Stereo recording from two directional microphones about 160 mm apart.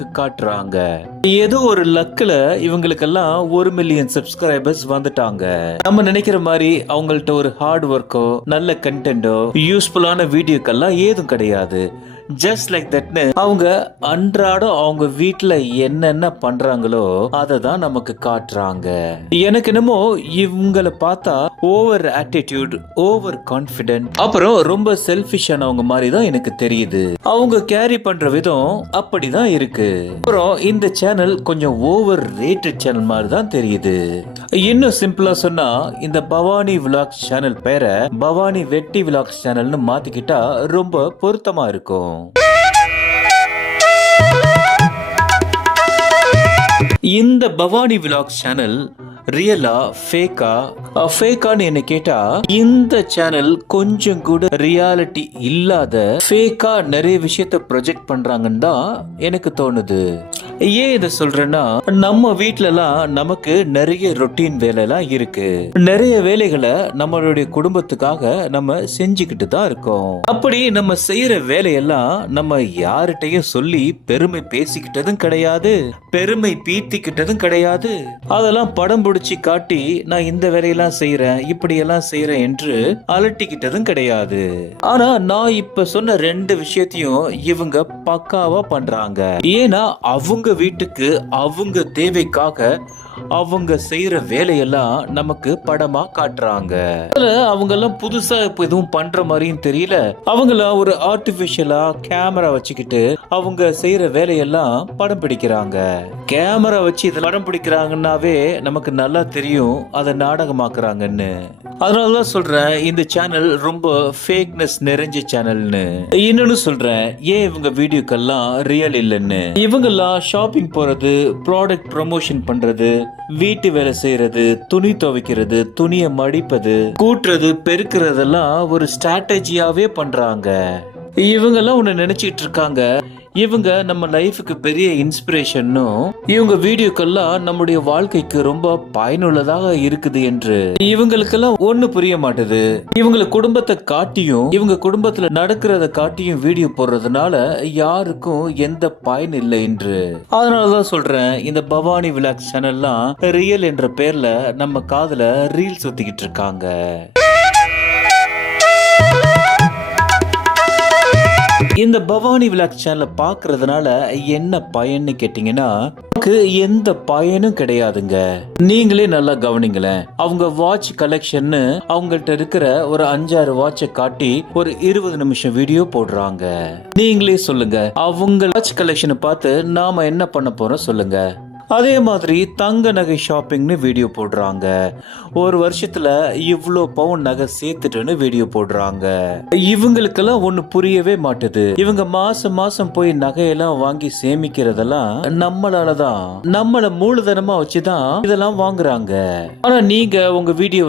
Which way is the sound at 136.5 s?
40° left (ahead or behind).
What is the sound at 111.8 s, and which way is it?
Speech, 35° left (ahead or behind).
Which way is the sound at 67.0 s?
35° left (ahead or behind).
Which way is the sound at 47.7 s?
50° left (ahead or behind).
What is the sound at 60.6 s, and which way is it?
Speech, 50° left (ahead or behind).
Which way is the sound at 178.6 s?
40° left (ahead or behind).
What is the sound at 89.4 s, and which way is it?
A man's voice, 40° left (ahead or behind).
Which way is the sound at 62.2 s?
45° left (ahead or behind).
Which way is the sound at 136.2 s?
15° left (ahead or behind).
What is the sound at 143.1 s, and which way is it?
Speech, 35° left (ahead or behind).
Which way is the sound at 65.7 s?
10° left (ahead or behind).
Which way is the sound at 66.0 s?
30° left (ahead or behind).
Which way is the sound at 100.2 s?
30° left (ahead or behind).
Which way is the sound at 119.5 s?
25° left (ahead or behind).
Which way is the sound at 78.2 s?
35° left (ahead or behind).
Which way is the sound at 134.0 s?
45° left (ahead or behind).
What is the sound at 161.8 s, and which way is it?
Speech, 45° left (ahead or behind).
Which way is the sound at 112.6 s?
45° left (ahead or behind).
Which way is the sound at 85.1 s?
35° left (ahead or behind).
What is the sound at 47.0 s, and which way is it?
Speech, 30° left (ahead or behind).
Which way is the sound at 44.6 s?
Centre (ahead or behind).